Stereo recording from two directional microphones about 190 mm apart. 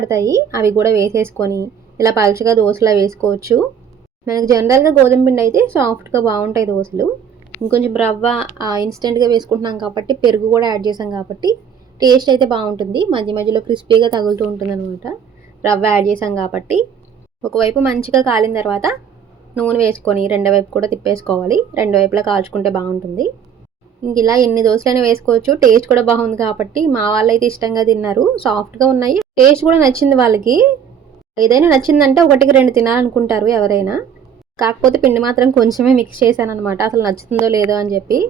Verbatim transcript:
పడతాయి, అవి కూడా వేసేసుకొని ఇలా పలుచగా దోశలా వేసుకోవచ్చు. మనకు జనరల్గా గోధుమ పిండి అయితే సాఫ్ట్గా బాగుంటాయి దోశలు. ఇంకొంచెం రవ్వ ఇన్స్టెంట్గా వేసుకుంటున్నాం కాబట్టి, పెరుగు కూడా యాడ్ చేసాం కాబట్టి టేస్ట్ అయితే బాగుంటుంది. మధ్య మధ్యలో క్రిస్పీగా తగులుతూ ఉంటుంది అనమాట, రవ్వ యాడ్ చేసాం కాబట్టి. ఒకవైపు మంచిగా కాలిన తర్వాత నూనె వేసుకొని రెండో వైపు కూడా తిప్పేసుకోవాలి. రెండు వైపులా కాల్చుకుంటే బాగుంటుంది. ఇంక ఇలా ఎన్ని దోశలైనా వేసుకోవచ్చు. టేస్ట్ కూడా బాగుంది కాబట్టి మా వాళ్ళు అయితే ఇష్టంగా తిన్నారు. సాఫ్ట్గా ఉన్నాయి, టేస్ట్ కూడా నచ్చింది వాళ్ళకి. ఏదైనా నచ్చిందంటే ఒకటికి రెండు తినాలనుకుంటారు ఎవరైనా. కాకపోతే పిండి మాత్రం కొంచెమే మిక్స్ చేశాను అనమాట, అసలు నచ్చుతుందో లేదో అని చెప్పి.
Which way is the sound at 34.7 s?
15° right (ahead or behind).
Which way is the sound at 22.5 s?
10° left (ahead or behind).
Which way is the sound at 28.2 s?
Centre (ahead or behind).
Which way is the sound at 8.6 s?
20° right (ahead or behind).